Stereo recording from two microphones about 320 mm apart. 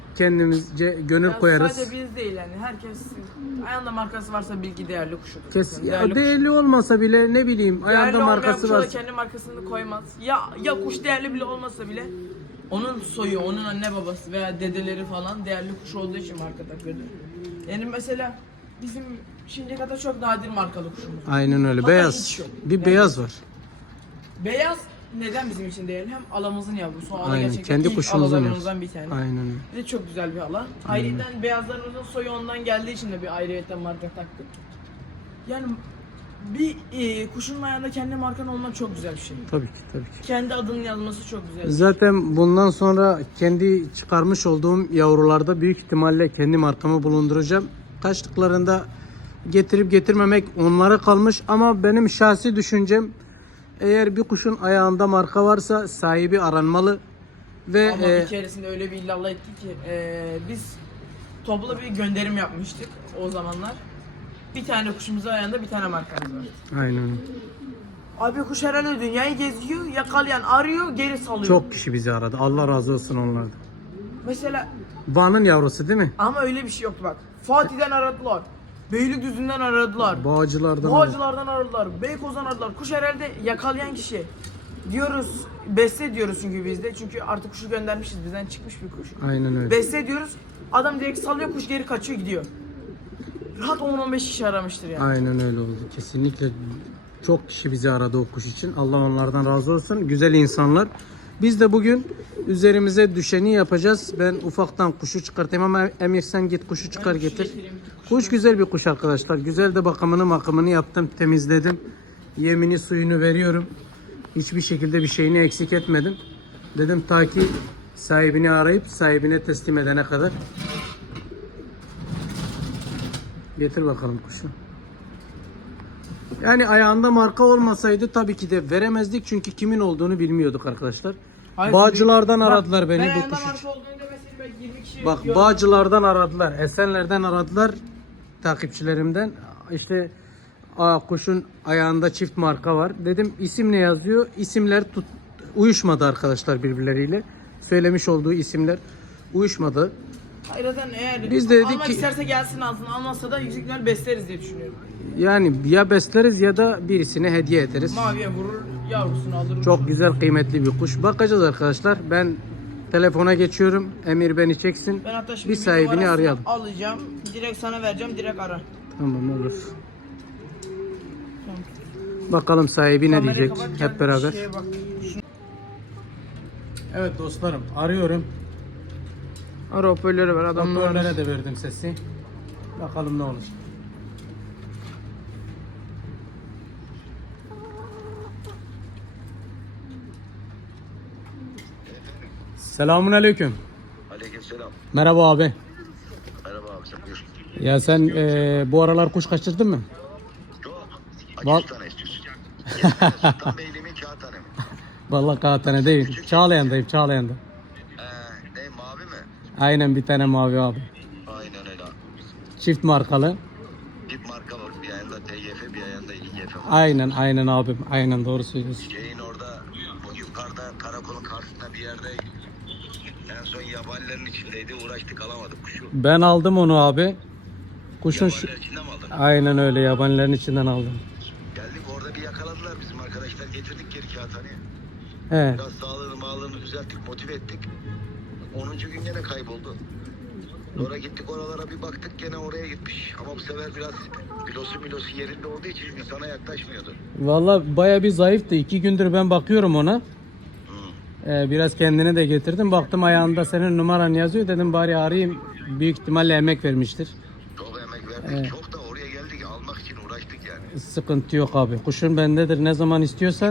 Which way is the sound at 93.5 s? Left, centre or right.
Centre.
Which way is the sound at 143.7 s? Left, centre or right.
Centre.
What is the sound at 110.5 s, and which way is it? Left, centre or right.
A man's voice, centre.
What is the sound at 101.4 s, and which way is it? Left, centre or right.
A man's voice, centre.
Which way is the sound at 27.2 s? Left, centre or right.
Centre.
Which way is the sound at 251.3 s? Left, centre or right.
Centre.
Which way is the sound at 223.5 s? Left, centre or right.
Centre.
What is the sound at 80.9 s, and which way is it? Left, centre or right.
A woman's voice, centre.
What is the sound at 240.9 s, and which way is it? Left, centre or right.
Speech, centre.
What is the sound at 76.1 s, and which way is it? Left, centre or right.
A woman's voice, centre.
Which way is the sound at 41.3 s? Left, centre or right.
Centre.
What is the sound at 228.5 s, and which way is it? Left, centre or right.
Speech, centre.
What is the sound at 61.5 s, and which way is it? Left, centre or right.
A man's voice, right.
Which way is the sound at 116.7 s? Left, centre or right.
Left.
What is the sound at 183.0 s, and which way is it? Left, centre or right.
A man's voice, centre.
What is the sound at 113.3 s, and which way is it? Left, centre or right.
Speech, left.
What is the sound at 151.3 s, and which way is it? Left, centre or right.
Speech, centre.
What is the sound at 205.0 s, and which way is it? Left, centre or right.
Speech, centre.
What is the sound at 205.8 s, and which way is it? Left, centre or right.
Speech, right.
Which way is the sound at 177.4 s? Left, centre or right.
Centre.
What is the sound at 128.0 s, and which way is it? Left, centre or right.
A man's voice, centre.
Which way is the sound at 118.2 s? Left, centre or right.
Centre.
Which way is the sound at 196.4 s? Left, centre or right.
Centre.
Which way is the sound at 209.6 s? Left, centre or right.
Centre.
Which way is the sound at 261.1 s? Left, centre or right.
Centre.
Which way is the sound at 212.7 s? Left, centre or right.
Centre.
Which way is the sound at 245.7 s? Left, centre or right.
Centre.